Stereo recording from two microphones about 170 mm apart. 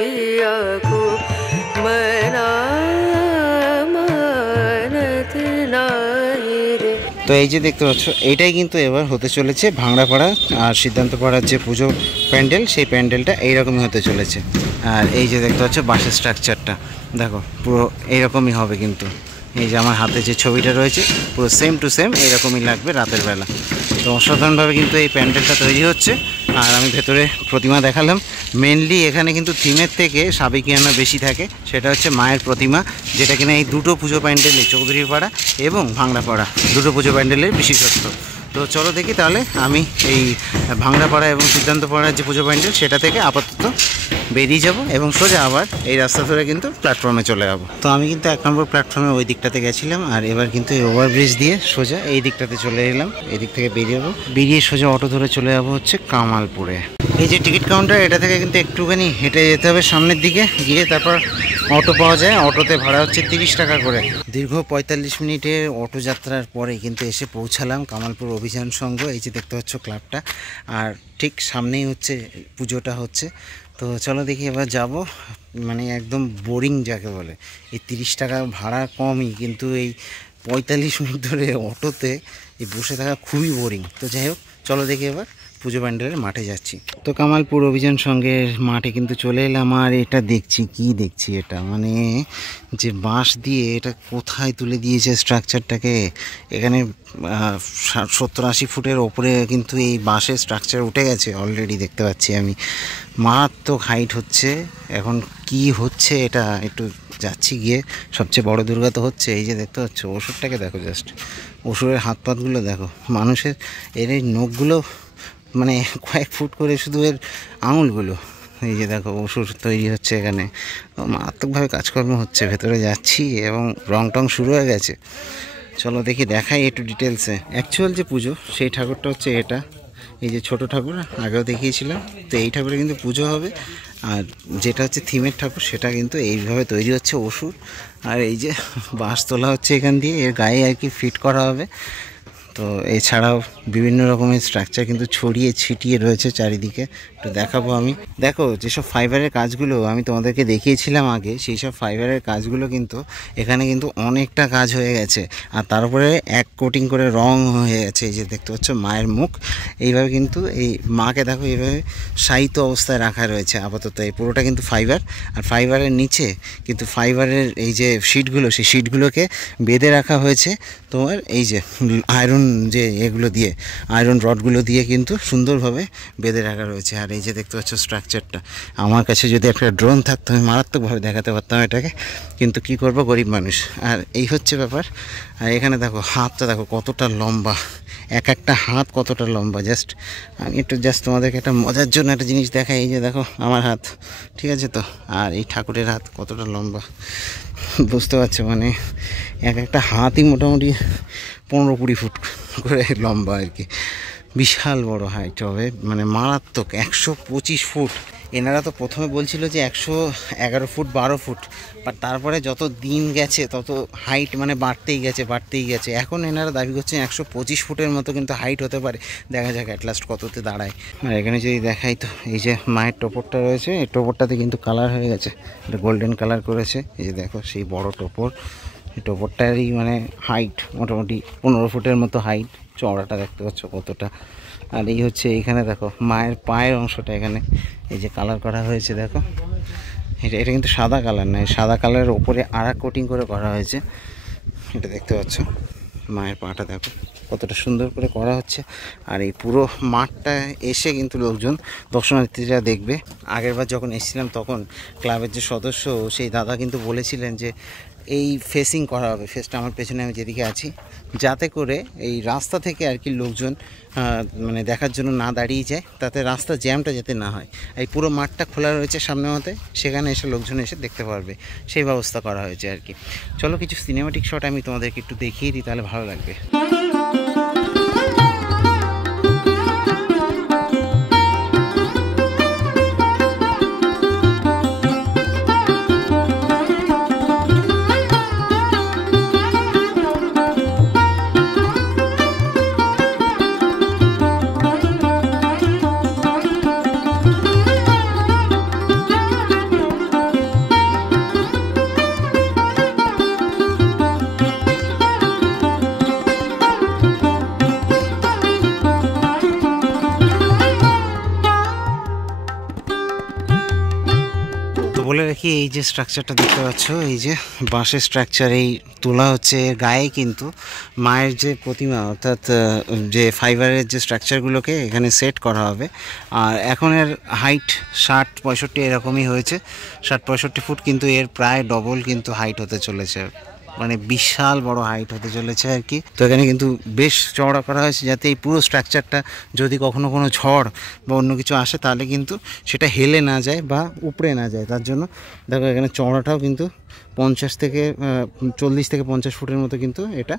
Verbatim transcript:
aku তো এই যে দেখতে পাচ্ছ এইটাই কিন্তু এবার হতে চলেছে ভাঙড়াপাড়া আর সিদ্ধান্তপাড়ার যে পুজো প্যান্ডেল সেই প্যান্ডেলটা এইরকমই হতে চলেছে। আর এই যে দেখতে পাচ্ছ বাসের স্ট্রাকচারটা দেখো পুরো এইরকমই হবে কিন্তু এই যে আমার হাতে যে ছবিটা রয়েছে পুরো সেম টু সেম এইরকমই লাগবে রাতের বেলা। তো অসাধারণভাবে কিন্তু এই প্যান্ডেলটা তৈরি হচ্ছে। আর আমি ভেতরে প্রতিমা দেখালাম, মেনলি এখানে কিন্তু থিমের থেকে সাবেকিয়ানা বেশি থাকে, সেটা হচ্ছে মায়ের প্রতিমা, যেটা কিনা এই দুটো পুজো প্যান্ডেলে চৌধুরীপাড়া এবং ভাঙড়াপাড়া দুটো পুজো প্যান্ডেলের বিশেষত্ব। তো চলো দেখি তাহলে আমি এই ভাঙড়াপাড়া এবং সিদ্ধান্তপাড়ার যে পুজো প্যান্ডেল সেটা থেকে আপাতত বেরিয়ে যাব এবং সোজা আবার এই রাস্তা ধরে কিন্তু প্ল্যাটফর্মে চলে যাবো। তো আমি কিন্তু এক নম্বর প্ল্যাটফর্মে ওই দিকটাতে গেছিলাম আর এবার কিন্তু এই ওভারব্রিজ দিয়ে সোজা এই দিকটাতে চলে এলাম। এই দিক থেকে বেরিয়ে যাবো, বেরিয়ে সোজা অটো ধরে চলে যাবো হচ্ছে কামালপুরে। এই যে টিকিট কাউন্টার এটা থেকে কিন্তু একটুখানি হেঁটে যেতে হবে সামনের দিকে, গিয়ে তারপর অটো পাওয়া যায়। অটোতে ভাড়া হচ্ছে তিরিশ টাকা করে। দীর্ঘ পঁয়তাল্লিশ মিনিটের অটো যাত্রার পরে কিন্তু এসে পৌঁছালাম কামালপুর অভিযান সংঘ। এই যে দেখতে পাচ্ছ ক্লাবটা, আর ঠিক সামনেই হচ্ছে পুজোটা হচ্ছে। তো চলো দেখি এবার যাব, মানে একদম বোরিং যাকে বলে। এই তিরিশ টাকা ভাড়া কমই, কিন্তু এই পঁয়তাল্লিশ মিনিট ধরে অটোতে এই বসে থাকা খুবই বোরিং। তো যাই হোক চলো দেখি এবার পুজো প্যান্ডেলের মাঠে যাচ্ছি। তো কামালপুর অভিযান সংঘের মাঠে কিন্তু চলে এলাম। আর এটা দেখছি কি দেখছি এটা মানে যে বাঁশ দিয়ে এটা কোথায় তুলে দিয়েছে স্ট্রাকচারটাকে। এখানে সত্তর আশি ফুটের ওপরে কিন্তু এই বাঁশের স্ট্রাকচার উঠে গেছে অলরেডি, দেখতে পাচ্ছি আমি। মারাত্মক হাইট হচ্ছে। এখন কি হচ্ছে এটা একটু যাচ্ছি গিয়ে। সবচেয়ে বড় দুর্গা তো হচ্ছে এই যে দেখতে পাচ্ছ ওষুধটাকে দেখো, জাস্ট ওষুধের হাত পাতগুলো দেখো, মানুষের এর এই নখগুলো মানে কয়েক ফুট করে শুধু এর আঙুলগুলো। এই যে দেখো ওষুধ তৈরি হচ্ছে এখানে, মারাত্মকভাবে কাজকর্ম হচ্ছে। ভেতরে যাচ্ছি এবং রং টং শুরু হয়ে গেছে। চলো দেখি দেখাই একটু ডিটেলসে। অ্যাকচুয়াল যে পুজো সেই ঠাকুরটা হচ্ছে এটা, এই যে ছোট ঠাকুর আগেও দেখিয়েছিলাম। তো এই ঠাকুরে কিন্তু পুজো হবে, আর যেটা হচ্ছে থিমের ঠাকুর সেটা কিন্তু এইভাবে তৈরি হচ্ছে অসুর। আর এই যে বাঁশ তোলা হচ্ছে এখান দিয়ে, এর গায়ে আর কি ফিট করা হবে। তো এছাড়াও বিভিন্ন রকমের স্ট্রাকচার কিন্তু ছড়িয়ে ছিটিয়ে রয়েছে চারিদিকে, একটু দেখাবো আমি। দেখো যেসব ফাইবারের কাজগুলো আমি তোমাদেরকে দেখিয়েছিলাম আগে, সেই সব ফাইবারের কাজগুলো কিন্তু এখানে কিন্তু অনেকটা কাজ হয়ে গেছে। আর তারপরে এক কোটিং করে রং হয়ে গেছে। এই যে দেখতে পাচ্ছ মায়ের মুখ, এইভাবে কিন্তু এই মাকে দেখো এইভাবে শায়িত অবস্থায় রাখা রয়েছে আপাতত। এই পুরোটা কিন্তু ফাইবার, আর ফাইবারের নিচে কিন্তু ফাইবারের এই যে শিটগুলো সেই শিটগুলোকে বেঁধে রাখা হয়েছে তোমার এই যে আয়রন যে এগুলো দিয়ে, আয়রন রডগুলো দিয়ে কিন্তু সুন্দরভাবে বেঁধে রাখা রয়েছে। আর এই যে দেখতে পাচ্ছ স্ট্রাকচারটা, আমার কাছে যদি একটা ড্রোন থাকতো আমি মারাত্মকভাবে দেখাতে পারতাম এটাকে, কিন্তু কি করব, গরিব মানুষ। আর এই হচ্ছে ব্যাপার। আর এখানে দেখো হাতটা দেখো কতটা লম্বা, এক একটা হাত কতটা লম্বা। জাস্ট আমি একটু জাস্ট তোমাদেরকে একটা মজার জন্য একটা জিনিস দেখাই। এই যে দেখো আমার হাত, ঠিক আছে তো, আর এই ঠাকুরের হাত কতটা লম্বা বুঝতে পারছো, মানে এক একটা হাতই মোটামুটি পনেরো কুড়ি ফুট করে লম্বা আর কি, বিশাল বড় হাইট হবে, মানে মারাত্মক। একশো পঁচিশ ফুট। এনারা তো প্রথমে বলছিল যে একশো এগারো ফুট বারো ফুট, বাট তারপরে যত দিন গেছে তত হাইট মানে বাড়তেই গেছে বাড়তেই গেছে এখন এনারা দাবি করছেন একশো পঁচিশ ফুটের মতো কিন্তু হাইট হতে পারে। দেখা যাক অ্যাট লাস্ট কততে দাঁড়ায়। আর এখানে যদি দেখাই তো এই যে মায়ের টোপরটা রয়েছে, এই টোপরটাতে কিন্তু কালার হয়ে গেছে, এটা গোল্ডেন কালার করেছে। এই যে দেখো সেই বড় টোপর, এই টোপরটারই মানে হাইট মোটামুটি পনেরো ফুটের মতো হাইট, চওড়াটা দেখতে পাচ্ছ কতটা। আর এই হচ্ছে এইখানে দেখো মায়ের পায়ের অংশটা, এখানে এই যে কালার করা হয়েছে দেখো, এটা এটা কিন্তু সাদা কালার নয়, সাদা কালারের ওপরে আর এক কোটিং করে করা হয়েছে, এটা দেখতে পাচ্ছ। মায়ের পাটা দেখো কতটা সুন্দর করে করা হচ্ছে। আর এই পুরো মাঠটা এসে কিন্তু লোকজন দর্শনার্থীরা দেখবে। আগেরবার যখন এসেছিলাম তখন ক্লাবের যে সদস্য সেই দাদা কিন্তু বলেছিলেন যে এই ফেসিং করা হবে, ফেসটা আমার পেছনে আমি যেদিকে আছি, যাতে করে এই রাস্তা থেকে আর কি লোকজন মানে দেখার জন্য না দাঁড়িয়ে যায়, তাতে রাস্তা জ্যামটা যাতে না হয়। এই পুরো মাঠটা খোলা রয়েছে সামনে মতে, সেখানে এসে লোকজন এসে দেখতে পারবে, সেই ব্যবস্থা করা হয়েছে আর কি। চলো কিছু সিনেমাটিক শট আমি তোমাদেরকে একটু দেখিয়ে দিই, তাহলে ভালো লাগবে। বলে রাখি, এই যে স্ট্রাকচারটা দেখতে পাচ্ছ, এই যে বাঁশের স্ট্রাকচার, এই তোলা হচ্ছে গায়ে কিন্তু মায়ের যে প্রতিমা অর্থাৎ যে ফাইবারের যে স্ট্রাকচারগুলোকে এখানে সেট করা হবে। আর এখন এর হাইট ষাট পঁয়ষট্টি এরকমই হয়েছে, ষাট পঁয়ষট্টি ফুট, কিন্তু এর প্রায় ডবল কিন্তু হাইট হতে চলেছে, মানে বিশাল বড় হাইট হতে চলেছে আর কি। তো এখানে কিন্তু বেশ চওড়া করা হয়েছে, যাতে এই পুরো স্ট্রাকচারটা যদি কখনো কোনো ঝড় বা অন্য কিছু আসে তাহলে কিন্তু সেটা হেলে না যায় বা উপড়ে না যায়। তার জন্য দেখো এখানে চওড়াটাও কিন্তু পঞ্চাশ থেকে চল্লিশ থেকে পঞ্চাশ ফুটের মতো কিন্তু এটা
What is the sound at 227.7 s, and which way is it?
Speech, 10° right (ahead or behind).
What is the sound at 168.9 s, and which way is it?
Speech, 10° right (ahead or behind).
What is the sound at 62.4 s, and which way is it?
Speech, 5° right (ahead or behind).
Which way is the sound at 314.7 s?
Centre (ahead or behind).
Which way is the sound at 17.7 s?
Centre (ahead or behind).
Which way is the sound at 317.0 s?
Centre (ahead or behind).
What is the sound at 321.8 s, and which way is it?
Speech, 20° left (ahead or behind).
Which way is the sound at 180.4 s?
50° right (ahead or behind).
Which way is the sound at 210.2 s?
5° left (ahead or behind).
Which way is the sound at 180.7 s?
15° right (ahead or behind).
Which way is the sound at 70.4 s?
Centre (ahead or behind).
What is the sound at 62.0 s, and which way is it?
Speech, 5° left (ahead or behind).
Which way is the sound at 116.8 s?
Centre (ahead or behind).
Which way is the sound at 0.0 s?
Centre (ahead or behind).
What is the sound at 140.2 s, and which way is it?
Speech, 10° left (ahead or behind).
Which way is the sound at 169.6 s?
15° left (ahead or behind).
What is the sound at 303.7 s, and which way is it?
Sitar, centre (ahead or behind).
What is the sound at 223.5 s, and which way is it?
Speech, 10° left (ahead or behind).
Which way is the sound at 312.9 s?
Centre (ahead or behind).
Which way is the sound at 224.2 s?
25° left (ahead or behind).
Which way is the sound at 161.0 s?
5° right (ahead or behind).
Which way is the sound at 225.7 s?
10° left (ahead or behind).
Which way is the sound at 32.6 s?
Centre (ahead or behind).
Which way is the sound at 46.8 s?
5° right (ahead or behind).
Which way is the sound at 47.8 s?
5° left (ahead or behind).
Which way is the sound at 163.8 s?
Centre (ahead or behind).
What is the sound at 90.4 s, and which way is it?
Speech, 10° right (ahead or behind).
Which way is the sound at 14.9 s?
Centre (ahead or behind).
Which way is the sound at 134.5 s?
Centre (ahead or behind).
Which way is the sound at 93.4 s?
5° left (ahead or behind).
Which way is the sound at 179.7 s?
30° right (ahead or behind).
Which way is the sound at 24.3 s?
Centre (ahead or behind).